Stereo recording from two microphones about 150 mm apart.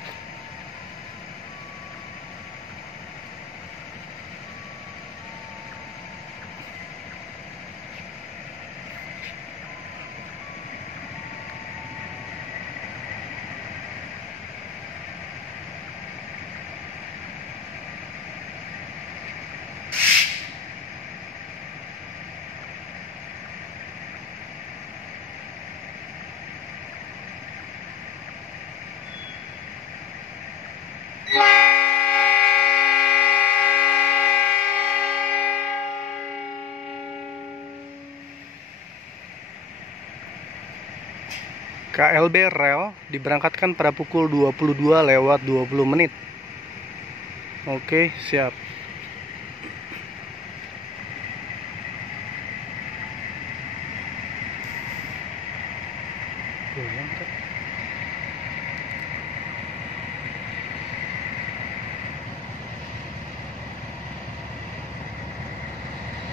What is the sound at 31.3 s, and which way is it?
Train, 5° left (ahead or behind).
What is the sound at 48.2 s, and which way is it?
Speech, 35° right (ahead or behind).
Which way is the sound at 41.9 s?
20° right (ahead or behind).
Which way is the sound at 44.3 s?
20° right (ahead or behind).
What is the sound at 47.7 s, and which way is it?
Speech, 20° right (ahead or behind).